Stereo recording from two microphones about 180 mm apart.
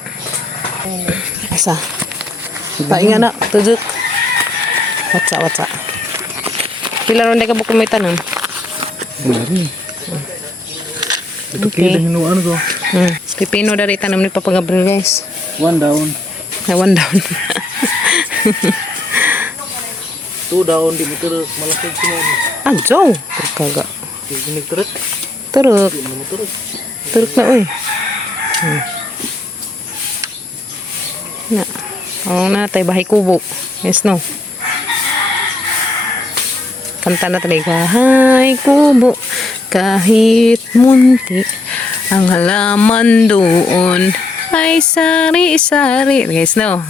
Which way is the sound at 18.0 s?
5° right (ahead or behind).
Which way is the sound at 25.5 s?
15° right (ahead or behind).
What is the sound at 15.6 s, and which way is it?
Speech, 15° right (ahead or behind).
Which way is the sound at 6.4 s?
30° right (ahead or behind).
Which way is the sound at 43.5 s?
20° left (ahead or behind).